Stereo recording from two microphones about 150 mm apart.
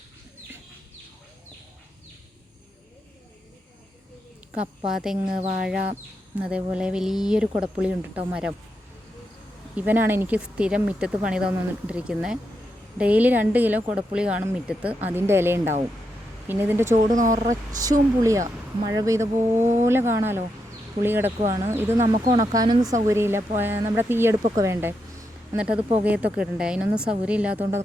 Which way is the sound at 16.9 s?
60° right (ahead or behind).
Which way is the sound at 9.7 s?
10° right (ahead or behind).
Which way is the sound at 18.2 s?
20° right (ahead or behind).